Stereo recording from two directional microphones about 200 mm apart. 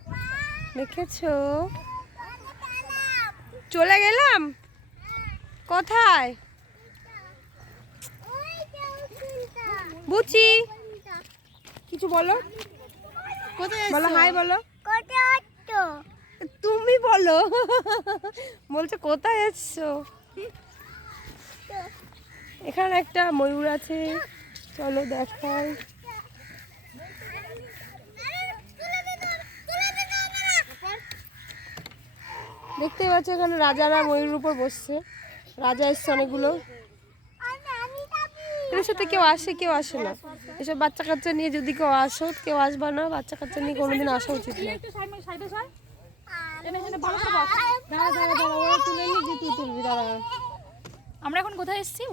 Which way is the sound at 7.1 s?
55° right (ahead or behind).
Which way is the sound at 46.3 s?
5° left (ahead or behind).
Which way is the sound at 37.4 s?
5° right (ahead or behind).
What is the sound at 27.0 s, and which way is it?
Children playing, 55° right (ahead or behind).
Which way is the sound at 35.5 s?
20° left (ahead or behind).